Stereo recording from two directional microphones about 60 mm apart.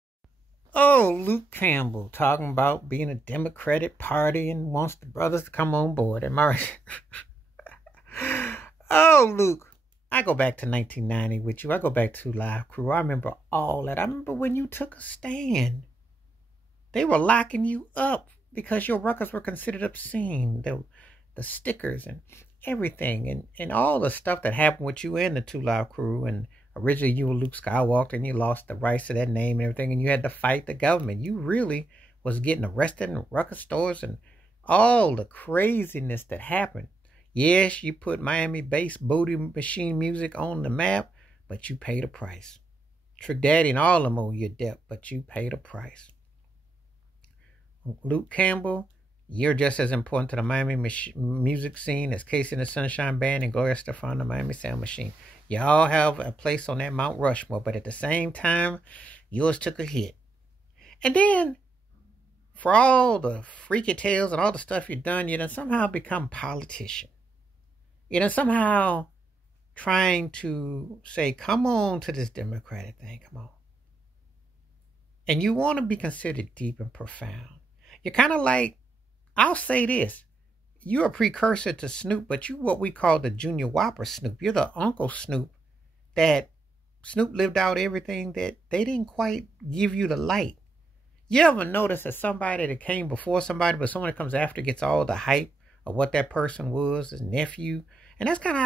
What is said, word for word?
Oh, Luke Campbell talking about being a Democratic Party and wants the brothers to come on board. Am I right? Oh, Luke. I go back to nineteen ninety with you. I go back to Live Crew. I remember all that. I remember when you took a stand. They were locking you up because your records were considered obscene. The, the stickers and everything. And, and all the stuff that happened with you and the Two Live Crew. And originally you were Luke Skywalker and you lost the rights to that name and everything. And you had to fight the government. You really was getting arrested in record stores and all the craziness that happened. Yes, you put Miami-based Booty Machine music on the map, but you paid a price. Trick Daddy and all of them owe you debt, but you paid a price. Luke Campbell, you're just as important to the Miami music scene as Casey and the Sunshine Band and Gloria Estefan, the Miami Sound Machine. Y'all have a place on that Mount Rushmore, but at the same time, yours took a hit. And then, for all the freaky tales and all the stuff you've done, you done somehow become a politician. You know, somehow trying to say, come on to this Democratic thing, come on. And you want to be considered deep and profound. You're kind of like, I'll say this, you're a precursor to Snoop, but you're what we call the Junior Whopper Snoop. You're the Uncle Snoop that Snoop lived out everything that they didn't quite give you the light. You ever notice that somebody that came before somebody, but someone that comes after gets all the hype of what that person was, his nephew? And that's kind of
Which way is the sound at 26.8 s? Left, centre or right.
Left.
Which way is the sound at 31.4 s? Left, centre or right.
Left.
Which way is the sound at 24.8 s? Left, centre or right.
Centre.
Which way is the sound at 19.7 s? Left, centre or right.
Left.